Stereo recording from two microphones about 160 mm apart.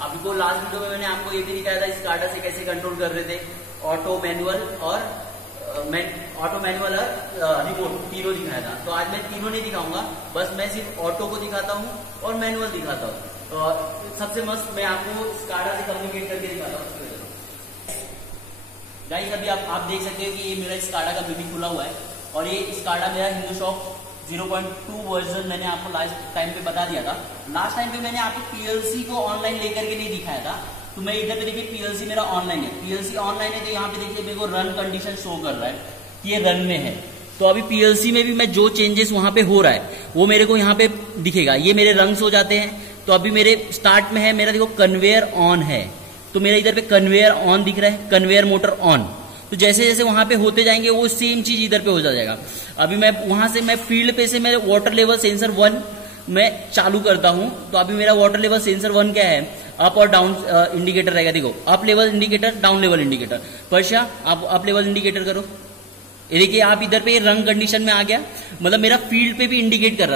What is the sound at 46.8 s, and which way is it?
Speech, 90° right.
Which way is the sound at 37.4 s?
80° right.